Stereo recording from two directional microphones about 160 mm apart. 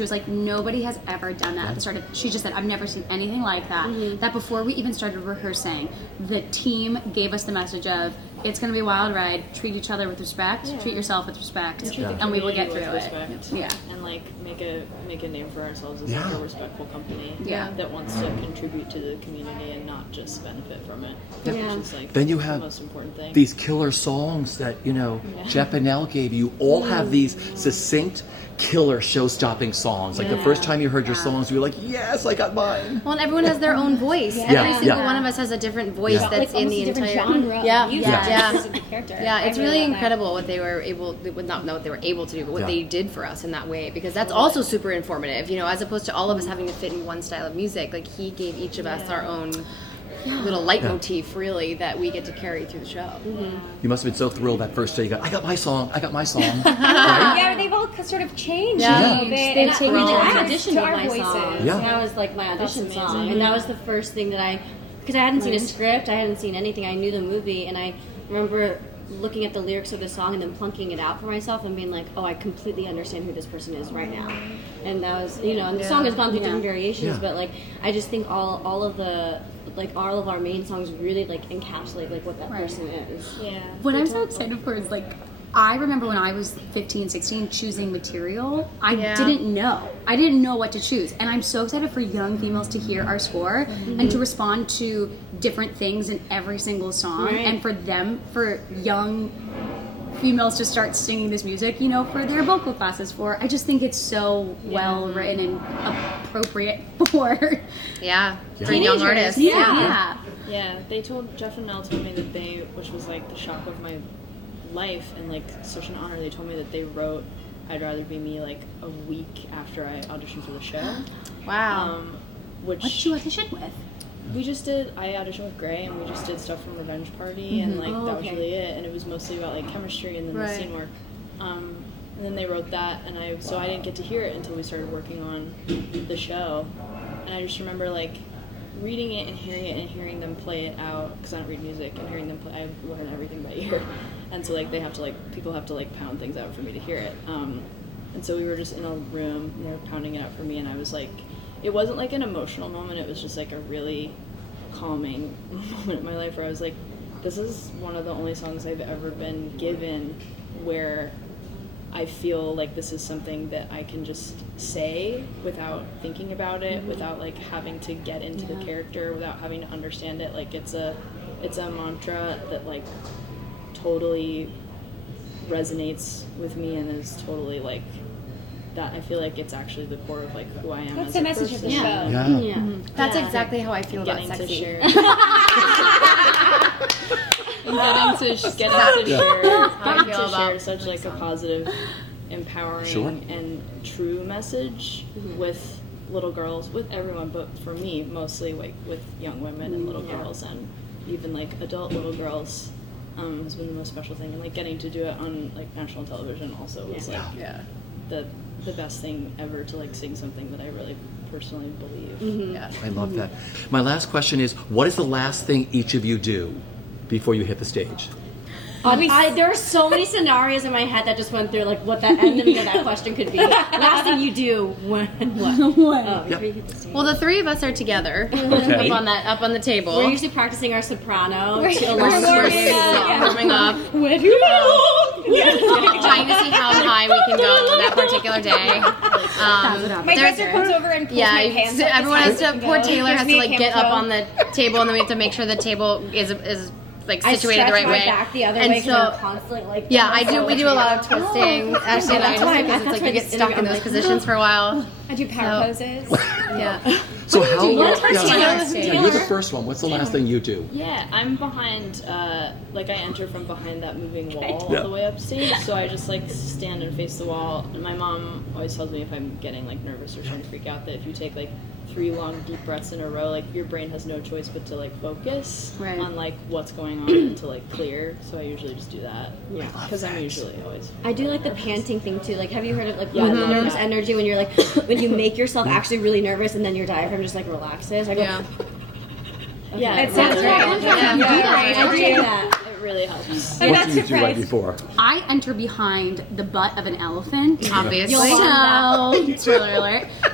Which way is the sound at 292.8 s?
40° left (ahead or behind).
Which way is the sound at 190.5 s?
40° left (ahead or behind).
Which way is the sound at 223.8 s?
45° right (ahead or behind).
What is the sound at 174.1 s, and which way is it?
Speech, 40° left (ahead or behind).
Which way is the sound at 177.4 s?
40° left (ahead or behind).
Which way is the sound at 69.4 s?
50° right (ahead or behind).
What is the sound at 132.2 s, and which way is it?
A woman's voice, 40° left (ahead or behind).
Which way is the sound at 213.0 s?
15° left (ahead or behind).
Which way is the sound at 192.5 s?
40° left (ahead or behind).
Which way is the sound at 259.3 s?
20° left (ahead or behind).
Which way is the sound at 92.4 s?
25° right (ahead or behind).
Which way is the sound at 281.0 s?
45° right (ahead or behind).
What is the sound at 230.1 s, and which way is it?
A woman's voice, 45° right (ahead or behind).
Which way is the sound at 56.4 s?
50° left (ahead or behind).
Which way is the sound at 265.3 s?
40° left (ahead or behind).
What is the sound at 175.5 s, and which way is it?
Speech, 40° left (ahead or behind).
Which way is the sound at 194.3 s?
40° left (ahead or behind).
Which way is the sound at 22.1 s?
20° left (ahead or behind).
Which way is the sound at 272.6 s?
40° left (ahead or behind).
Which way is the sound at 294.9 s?
25° right (ahead or behind).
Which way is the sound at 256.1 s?
20° left (ahead or behind).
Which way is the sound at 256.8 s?
45° left (ahead or behind).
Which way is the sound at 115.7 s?
40° left (ahead or behind).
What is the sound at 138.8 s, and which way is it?
A woman's voice, 40° left (ahead or behind).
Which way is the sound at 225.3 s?
30° right (ahead or behind).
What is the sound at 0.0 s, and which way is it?
A woman's voice, 25° right (ahead or behind).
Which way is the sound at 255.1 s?
55° left (ahead or behind).